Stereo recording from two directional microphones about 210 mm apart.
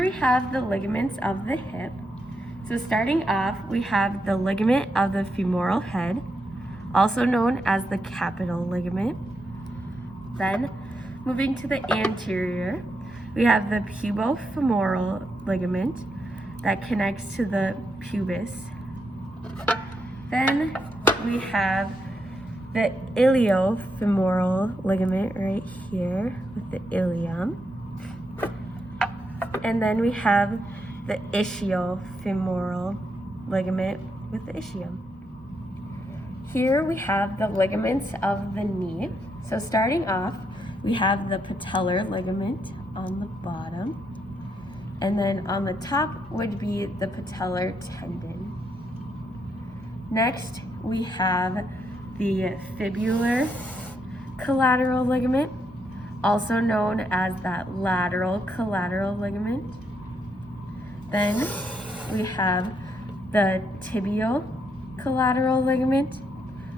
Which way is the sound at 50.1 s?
15° left (ahead or behind).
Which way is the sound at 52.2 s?
5° left (ahead or behind).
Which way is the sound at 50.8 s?
20° left (ahead or behind).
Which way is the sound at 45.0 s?
20° left (ahead or behind).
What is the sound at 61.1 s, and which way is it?
A woman's voice, 10° left (ahead or behind).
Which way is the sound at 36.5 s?
10° left (ahead or behind).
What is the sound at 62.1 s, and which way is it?
A woman's voice, 15° left (ahead or behind).